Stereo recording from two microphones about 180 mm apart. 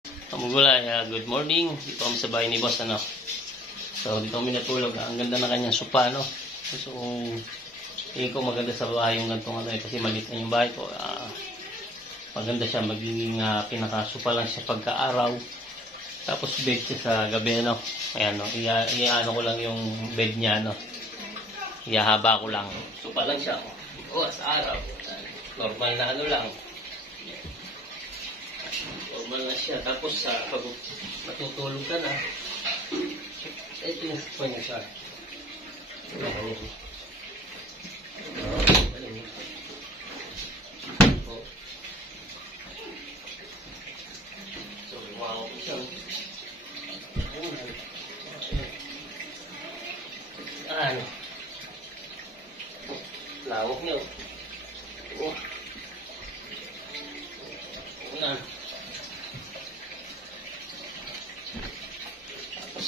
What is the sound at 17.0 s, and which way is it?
Speech, 5° left (ahead or behind).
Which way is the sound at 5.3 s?
5° left (ahead or behind).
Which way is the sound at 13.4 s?
Centre (ahead or behind).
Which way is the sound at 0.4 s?
5° left (ahead or behind).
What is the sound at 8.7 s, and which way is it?
Speech, 10° left (ahead or behind).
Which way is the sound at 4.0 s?
15° left (ahead or behind).